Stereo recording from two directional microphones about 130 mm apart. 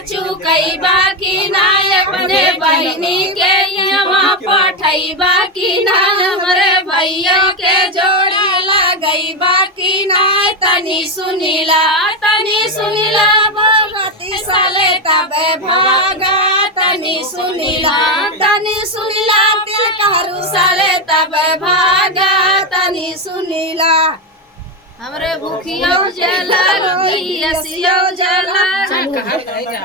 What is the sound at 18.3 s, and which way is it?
Child singing, 45° right (ahead or behind).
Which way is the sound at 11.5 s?
45° right (ahead or behind).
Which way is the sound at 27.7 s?
40° right (ahead or behind).